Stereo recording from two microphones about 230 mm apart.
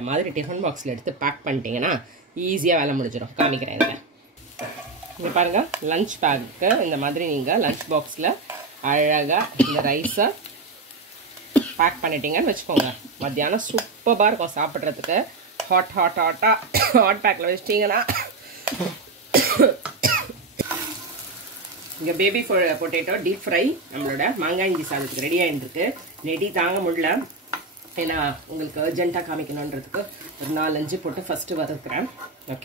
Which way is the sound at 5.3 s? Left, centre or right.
Right.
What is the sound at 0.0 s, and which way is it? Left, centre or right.
Speech, right.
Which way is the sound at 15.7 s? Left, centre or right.
Right.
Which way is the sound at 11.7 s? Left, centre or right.
Right.